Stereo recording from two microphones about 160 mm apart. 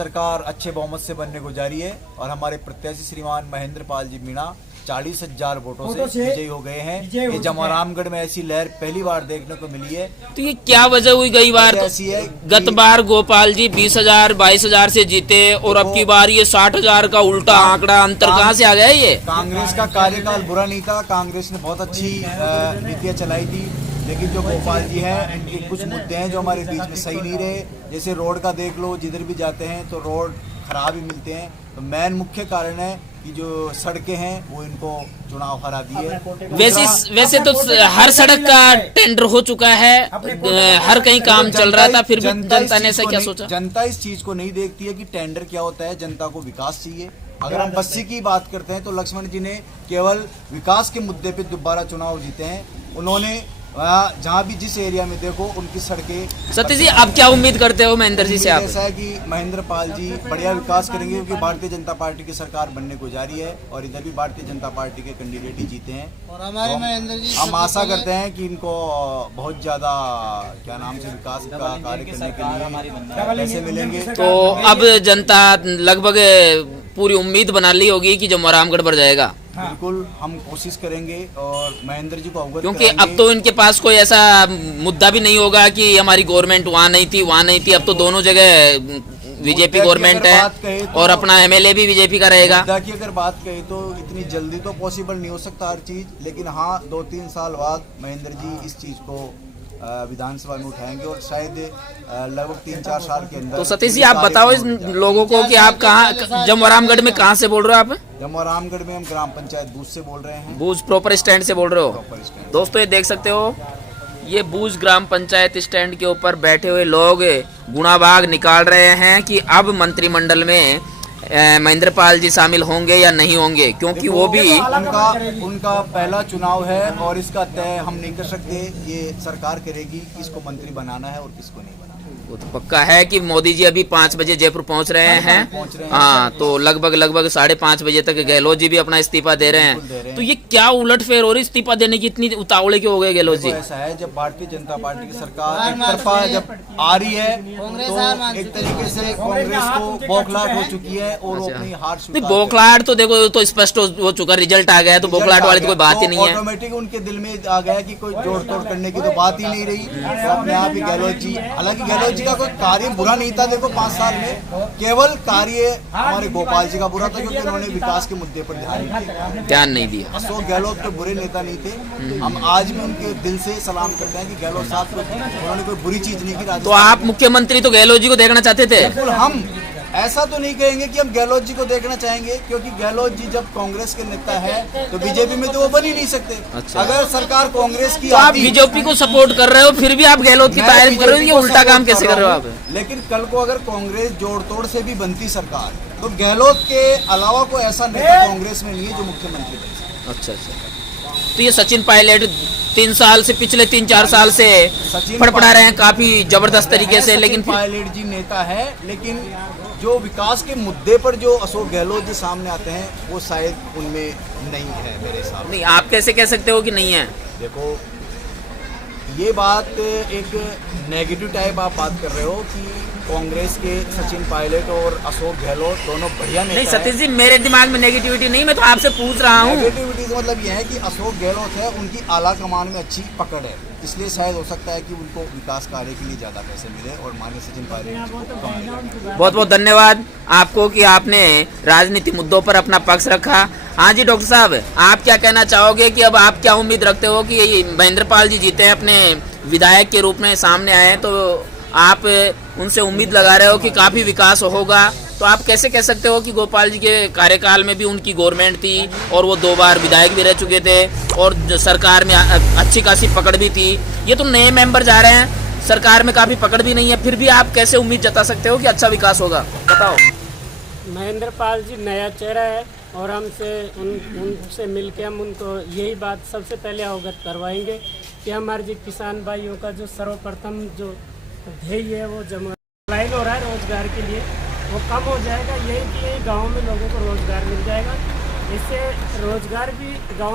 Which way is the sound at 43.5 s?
5° left (ahead or behind).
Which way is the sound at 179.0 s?
10° left (ahead or behind).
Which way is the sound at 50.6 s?
30° left (ahead or behind).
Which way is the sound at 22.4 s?
20° left (ahead or behind).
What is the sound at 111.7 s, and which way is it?
A man's voice, 25° left (ahead or behind).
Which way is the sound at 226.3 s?
15° left (ahead or behind).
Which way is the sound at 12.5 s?
35° left (ahead or behind).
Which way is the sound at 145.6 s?
30° left (ahead or behind).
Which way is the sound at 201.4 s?
25° left (ahead or behind).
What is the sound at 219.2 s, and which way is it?
Speech, 15° left (ahead or behind).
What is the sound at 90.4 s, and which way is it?
Speech, 5° left (ahead or behind).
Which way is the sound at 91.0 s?
30° left (ahead or behind).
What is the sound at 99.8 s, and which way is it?
Speech, 25° left (ahead or behind).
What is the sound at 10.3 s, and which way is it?
Speech, 30° left (ahead or behind).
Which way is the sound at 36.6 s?
30° left (ahead or behind).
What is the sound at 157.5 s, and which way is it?
A man's voice, 15° left (ahead or behind).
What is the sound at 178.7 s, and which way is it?
Speech, 25° left (ahead or behind).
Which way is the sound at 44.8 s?
5° left (ahead or behind).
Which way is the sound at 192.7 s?
10° left (ahead or behind).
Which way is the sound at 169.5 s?
25° left (ahead or behind).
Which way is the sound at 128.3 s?
20° left (ahead or behind).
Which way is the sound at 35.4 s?
10° left (ahead or behind).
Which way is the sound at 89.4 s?
30° left (ahead or behind).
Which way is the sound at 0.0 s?
10° left (ahead or behind).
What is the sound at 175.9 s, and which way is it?
A man's voice, 20° left (ahead or behind).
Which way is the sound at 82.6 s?
30° left (ahead or behind).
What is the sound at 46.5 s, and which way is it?
A man's voice, 20° left (ahead or behind).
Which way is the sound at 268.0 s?
20° left (ahead or behind).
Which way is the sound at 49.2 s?
90° left.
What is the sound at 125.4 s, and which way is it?
Speech, 10° left (ahead or behind).